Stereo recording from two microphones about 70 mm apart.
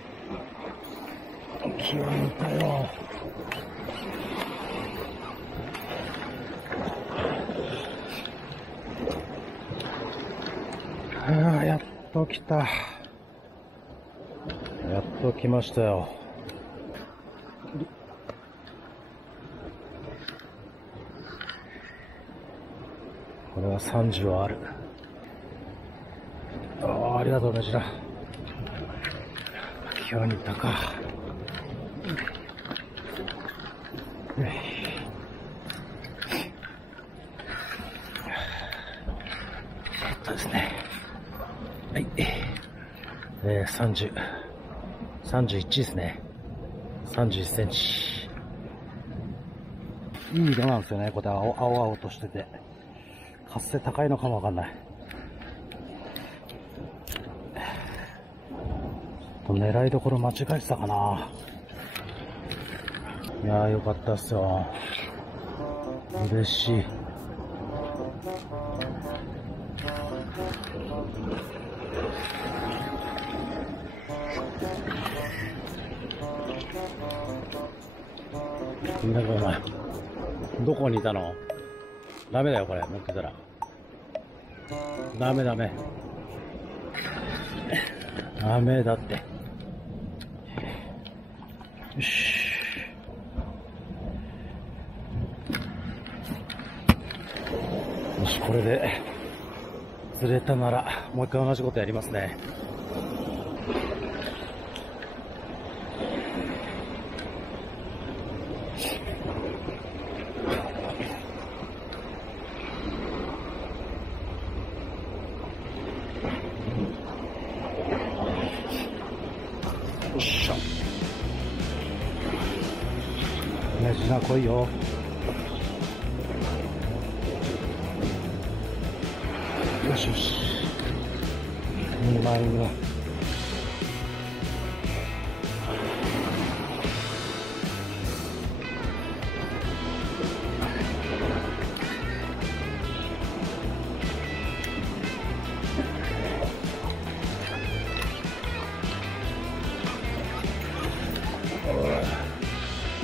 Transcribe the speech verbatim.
気を抜いたよ。ああ、やっと来た。やっと来ましたよ。これはさんじゅうはある。ああ、ありがとうメジラ。気を抜いたか。えっとですね。はい。えー、さんじゅう、さんじゅういちですね。さんじゅういっセンチ。いい色なんですよね。これ青々としてて。活性高いのかもわかんない。狙いどころ間違えてたかな。いやー、よかったっすよ。嬉しい。なんかお前、どこにいたの？ダメだよ、これ、持ってたら。ダメダメ。ダメだって。よし。よし、これで釣れたなら、もう一回同じことやりますね。よっしゃ。メジナ来いよ。よしよし。にまいめ。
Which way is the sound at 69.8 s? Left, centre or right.
Left.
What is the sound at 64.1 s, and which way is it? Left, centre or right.
A man's voice, left.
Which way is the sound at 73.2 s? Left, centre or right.
Right.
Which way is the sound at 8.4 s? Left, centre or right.
Right.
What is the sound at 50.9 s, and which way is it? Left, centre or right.
A man's voice, centre.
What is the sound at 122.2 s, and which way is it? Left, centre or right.
Music, centre.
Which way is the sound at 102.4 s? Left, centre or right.
Right.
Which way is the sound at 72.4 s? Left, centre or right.
Right.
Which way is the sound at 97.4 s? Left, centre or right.
Right.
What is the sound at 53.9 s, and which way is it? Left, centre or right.
A man's voice, centre.